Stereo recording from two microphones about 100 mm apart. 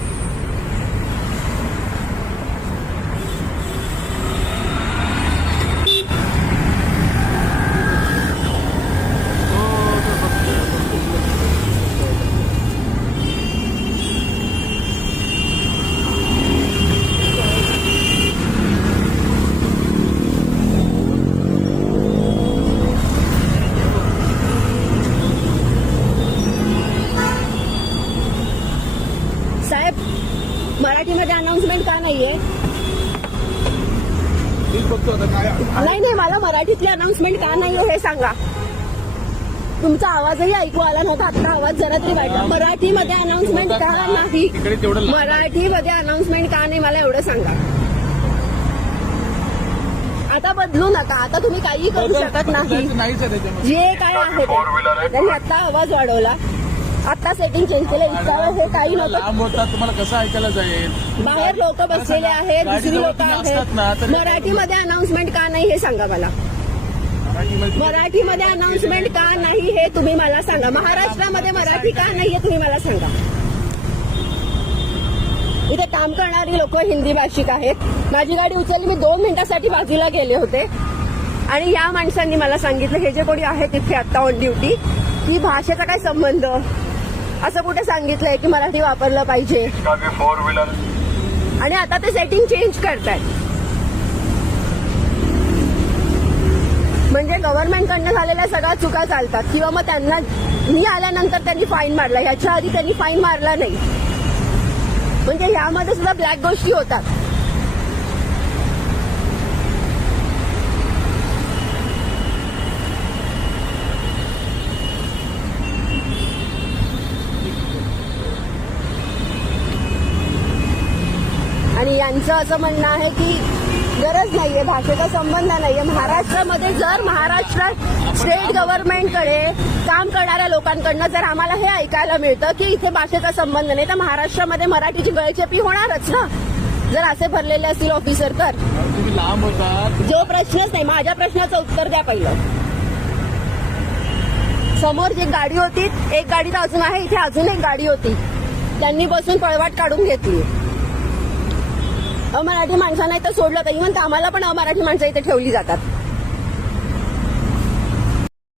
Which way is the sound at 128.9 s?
30° right (ahead or behind).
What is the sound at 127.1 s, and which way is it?
Speech, 45° right (ahead or behind).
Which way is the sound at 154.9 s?
35° right (ahead or behind).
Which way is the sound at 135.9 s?
35° right (ahead or behind).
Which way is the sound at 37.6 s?
40° right (ahead or behind).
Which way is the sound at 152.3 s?
50° right (ahead or behind).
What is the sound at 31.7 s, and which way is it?
A woman's voice, 50° right (ahead or behind).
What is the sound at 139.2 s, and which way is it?
A woman's voice, 35° right (ahead or behind).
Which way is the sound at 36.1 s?
25° right (ahead or behind).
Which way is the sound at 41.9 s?
70° right (ahead or behind).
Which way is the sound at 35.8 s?
45° right (ahead or behind).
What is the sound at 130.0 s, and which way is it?
Speech, 50° right (ahead or behind).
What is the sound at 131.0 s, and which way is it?
Speech, 30° right (ahead or behind).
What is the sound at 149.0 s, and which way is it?
A woman's voice, 60° right (ahead or behind).